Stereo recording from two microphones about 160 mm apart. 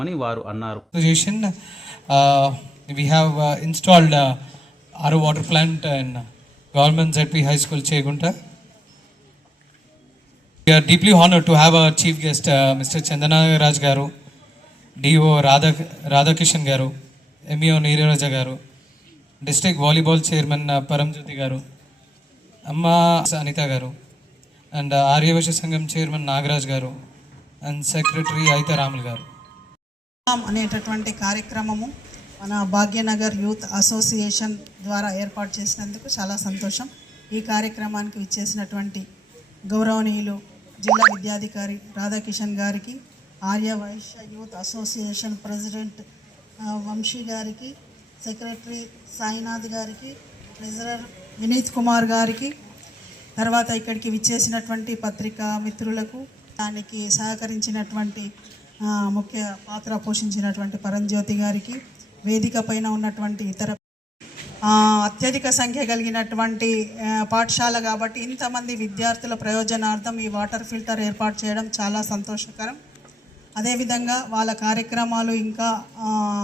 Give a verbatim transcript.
అని వారు అన్నారు. We have uh, installed uh, R O water plant in Government Z P High School, Chegunta. We are deeply honored to have our chief guest, uh, Mister Chandanaraj Garu, D O Radha Radhakishan Garu, M E O Neeraraja Garu, District Volleyball Chairman uh, Paramjyoti Garu, Amma Anita Garu, and uh, Aryavasha Sangam Chairman Nagaraj Garu, and Secretary Aita Ramal Garu. అనేటటువంటి కార్యక్రమము మన Bhagyanagar youth association ద్వారా ఏర్పాటు చేసినందుకు చాలా సంతోషం. ఈ కార్యక్రమానికి విచ్చేసినటువంటి గౌరవనీయులు జిల్లా విద్యాధికారి రాధాకిషన్ గారికి, Aryavysya youth association president Vamsi గారికి, సెక్రటరీ సాయినాథ్ గారికి, ట్రెజరర్ వినీత్ కుమార్ గారికి, తర్వాత ఇక్కడికి విచ్చేసినటువంటి పత్రికా మిత్రులకు, దానికి సహకరించినటువంటి ముఖ్య పాత్ర పోషించినటువంటి పరంజ్యోతి గారికి, వేదిక పైన ఉన్నటువంటి ఇతర అత్యధిక సంఖ్య కలిగినటువంటి పాఠశాల కాబట్టి ఇంతమంది విద్యార్థుల ప్రయోజనార్థం ఈ వాటర్ ఫిల్టర్ ఏర్పాటు చేయడం చాలా సంతోషకరం. అదేవిధంగా వాళ్ళ కార్యక్రమాలు ఇంకా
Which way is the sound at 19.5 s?
Centre (ahead or behind).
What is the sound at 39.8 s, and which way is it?
A woman's voice, 20° left (ahead or behind).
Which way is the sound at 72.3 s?
20° left (ahead or behind).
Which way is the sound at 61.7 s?
20° left (ahead or behind).